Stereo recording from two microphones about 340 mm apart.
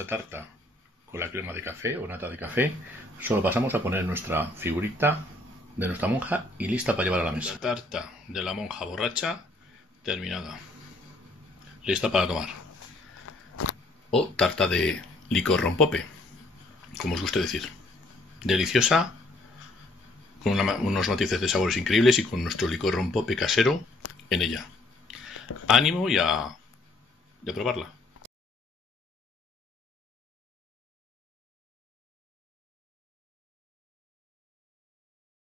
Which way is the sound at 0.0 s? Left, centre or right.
Centre.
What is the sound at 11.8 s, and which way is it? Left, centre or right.
Speech, centre.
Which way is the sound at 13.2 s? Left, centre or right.
Left.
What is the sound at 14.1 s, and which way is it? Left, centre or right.
Speech, centre.